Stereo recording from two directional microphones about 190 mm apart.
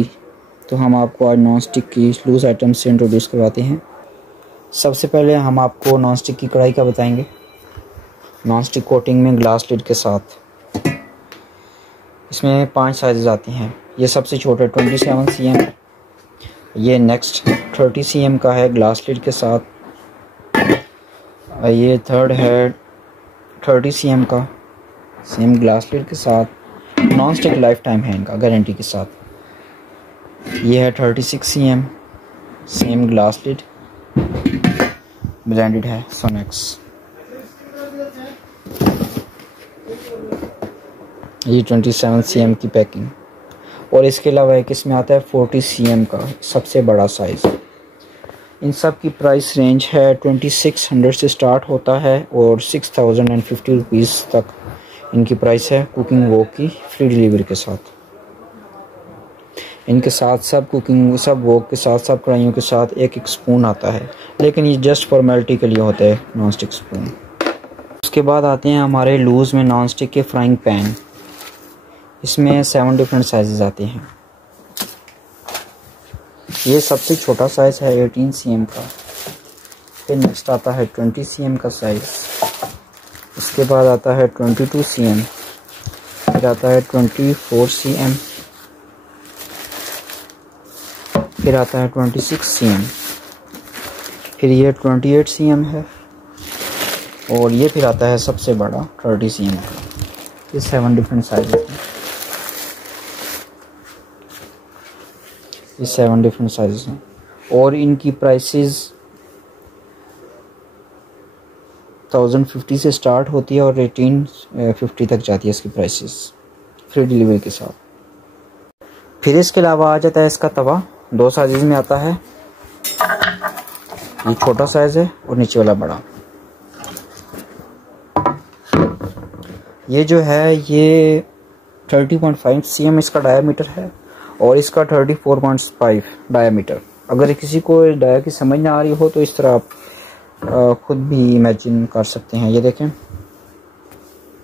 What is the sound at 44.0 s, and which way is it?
Speech, 40° right (ahead or behind).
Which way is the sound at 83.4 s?
10° right (ahead or behind).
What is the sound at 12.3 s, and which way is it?
Speech, 30° right (ahead or behind).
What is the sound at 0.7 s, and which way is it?
Speech, 35° right (ahead or behind).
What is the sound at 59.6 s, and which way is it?
Speech, 45° right (ahead or behind).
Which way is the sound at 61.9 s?
45° right (ahead or behind).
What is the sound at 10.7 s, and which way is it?
Music, 15° right (ahead or behind).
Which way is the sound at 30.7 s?
40° right (ahead or behind).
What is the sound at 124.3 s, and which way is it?
Speech, 10° right (ahead or behind).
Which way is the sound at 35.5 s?
15° right (ahead or behind).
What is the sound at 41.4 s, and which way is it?
Speech, 35° right (ahead or behind).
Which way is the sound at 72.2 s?
40° right (ahead or behind).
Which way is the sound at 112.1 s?
25° right (ahead or behind).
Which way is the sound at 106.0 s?
30° right (ahead or behind).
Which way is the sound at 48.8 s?
20° right (ahead or behind).